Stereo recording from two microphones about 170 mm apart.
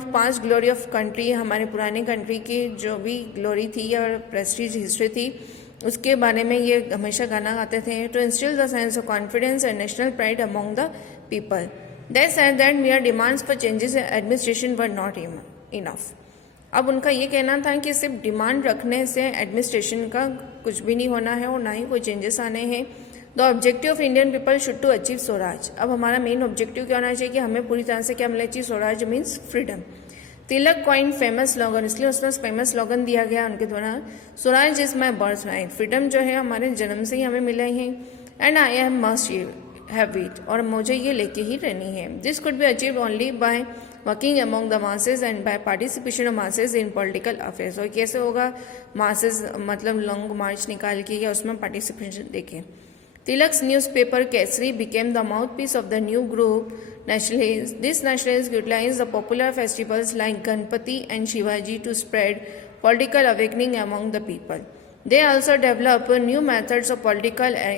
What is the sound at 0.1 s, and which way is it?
A woman's voice, 45° left (ahead or behind).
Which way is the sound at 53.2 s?
50° left (ahead or behind).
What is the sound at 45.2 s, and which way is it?
A woman's voice, 50° left (ahead or behind).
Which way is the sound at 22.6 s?
45° left (ahead or behind).